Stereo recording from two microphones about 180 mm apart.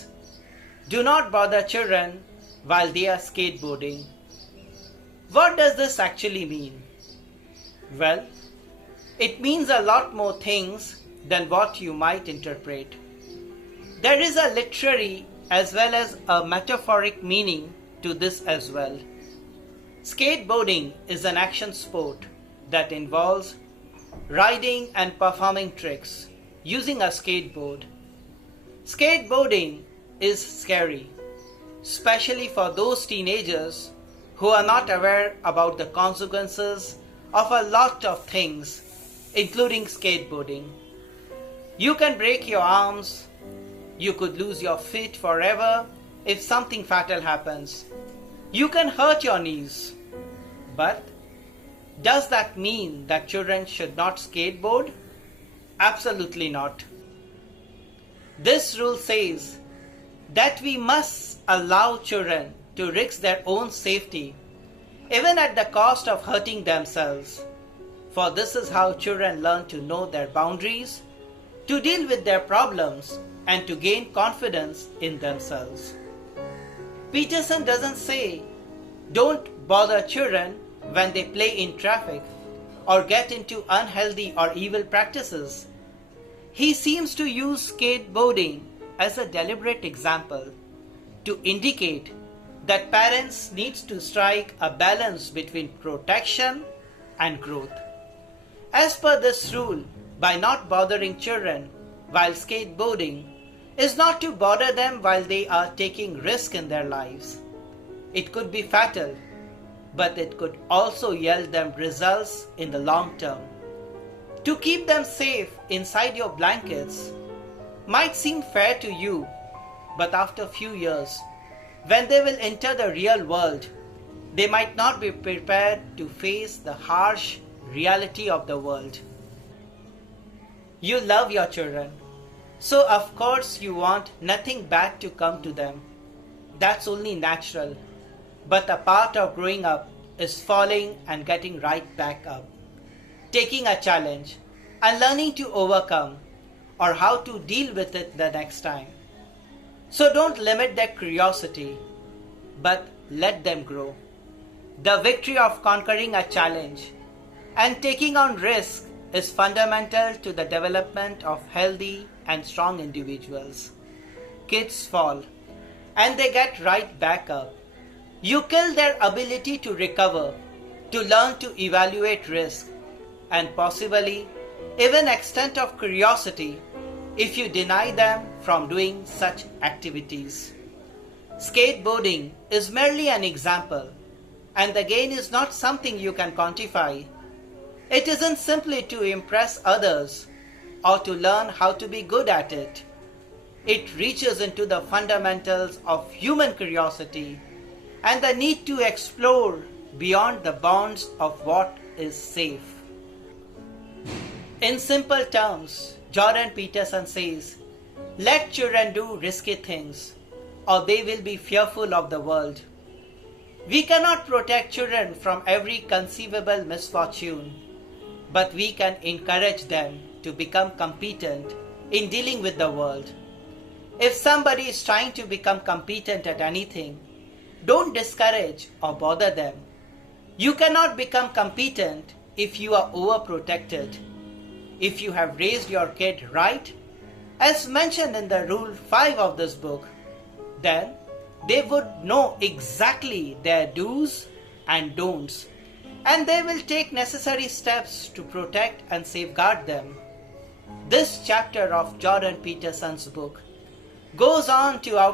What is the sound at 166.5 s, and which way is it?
Speech, centre (ahead or behind).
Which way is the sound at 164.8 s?
Centre (ahead or behind).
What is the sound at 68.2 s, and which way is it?
Speech, centre (ahead or behind).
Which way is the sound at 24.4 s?
Centre (ahead or behind).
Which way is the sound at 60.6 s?
Centre (ahead or behind).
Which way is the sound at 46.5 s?
Centre (ahead or behind).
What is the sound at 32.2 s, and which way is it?
Speech, centre (ahead or behind).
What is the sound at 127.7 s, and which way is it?
A man's voice, centre (ahead or behind).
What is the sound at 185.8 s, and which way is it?
Speech, centre (ahead or behind).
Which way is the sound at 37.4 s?
Centre (ahead or behind).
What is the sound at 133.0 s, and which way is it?
A man's voice, centre (ahead or behind).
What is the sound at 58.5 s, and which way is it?
Speech, centre (ahead or behind).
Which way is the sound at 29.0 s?
Centre (ahead or behind).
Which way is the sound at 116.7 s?
Centre (ahead or behind).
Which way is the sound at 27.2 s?
Centre (ahead or behind).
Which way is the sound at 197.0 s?
Centre (ahead or behind).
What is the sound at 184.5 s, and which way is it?
Speech, centre (ahead or behind).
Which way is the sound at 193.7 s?
Centre (ahead or behind).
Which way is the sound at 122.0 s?
Centre (ahead or behind).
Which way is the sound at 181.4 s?
Centre (ahead or behind).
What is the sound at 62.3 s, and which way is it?
A man's voice, centre (ahead or behind).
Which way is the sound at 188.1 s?
Centre (ahead or behind).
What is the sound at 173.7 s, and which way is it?
Speech, centre (ahead or behind).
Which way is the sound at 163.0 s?
Centre (ahead or behind).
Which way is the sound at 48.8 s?
Centre (ahead or behind).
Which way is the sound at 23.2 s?
Centre (ahead or behind).